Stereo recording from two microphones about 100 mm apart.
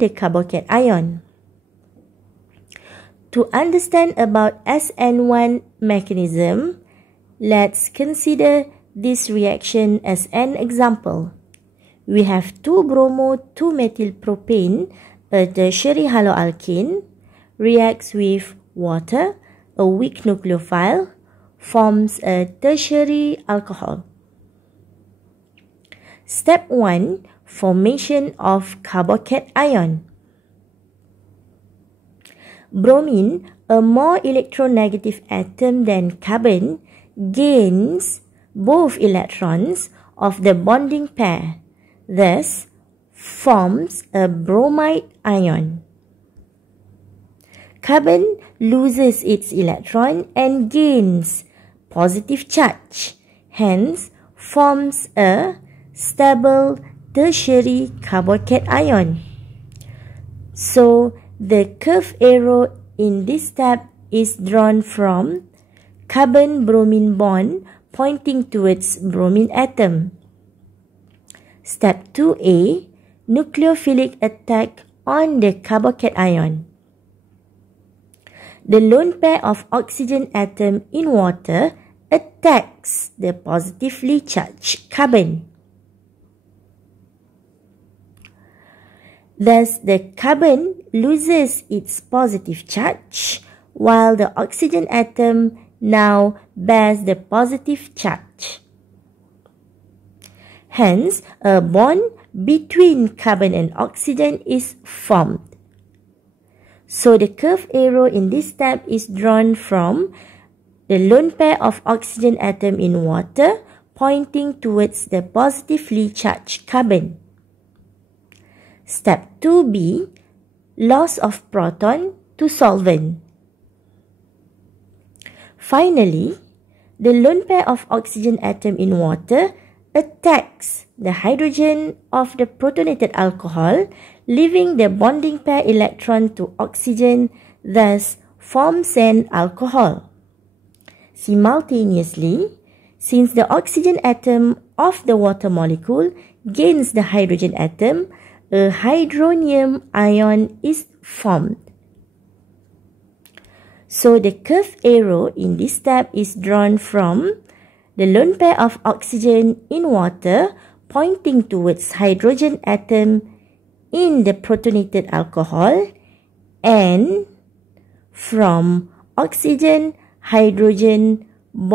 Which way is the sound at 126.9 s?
20° right (ahead or behind).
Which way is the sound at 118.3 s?
25° right (ahead or behind).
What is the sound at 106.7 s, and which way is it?
A woman's voice, 25° right (ahead or behind).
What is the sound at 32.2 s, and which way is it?
A woman's voice, 25° right (ahead or behind).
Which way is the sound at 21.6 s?
20° right (ahead or behind).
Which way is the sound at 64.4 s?
25° right (ahead or behind).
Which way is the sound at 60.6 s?
25° right (ahead or behind).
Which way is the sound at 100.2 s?
30° right (ahead or behind).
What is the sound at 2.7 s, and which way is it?
Speech, 20° right (ahead or behind).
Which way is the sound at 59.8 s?
25° right (ahead or behind).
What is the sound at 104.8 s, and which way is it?
A woman's voice, 10° right (ahead or behind).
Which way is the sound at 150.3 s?
15° right (ahead or behind).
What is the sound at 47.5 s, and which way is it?
A woman's voice, 30° right (ahead or behind).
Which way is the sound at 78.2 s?
25° right (ahead or behind).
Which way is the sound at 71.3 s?
25° right (ahead or behind).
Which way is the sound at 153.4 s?
25° right (ahead or behind).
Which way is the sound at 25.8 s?
20° right (ahead or behind).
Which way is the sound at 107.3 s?
25° right (ahead or behind).